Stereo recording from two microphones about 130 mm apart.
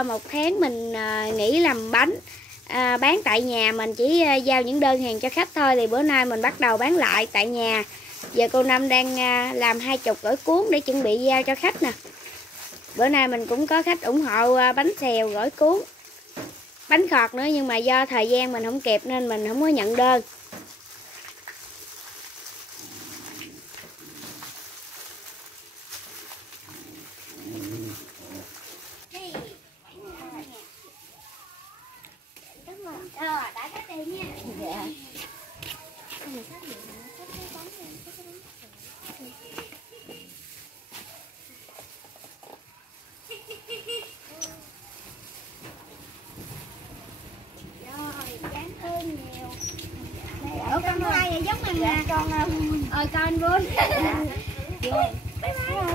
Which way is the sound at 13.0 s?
15° left (ahead or behind).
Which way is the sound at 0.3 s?
5° left (ahead or behind).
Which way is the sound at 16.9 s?
15° left (ahead or behind).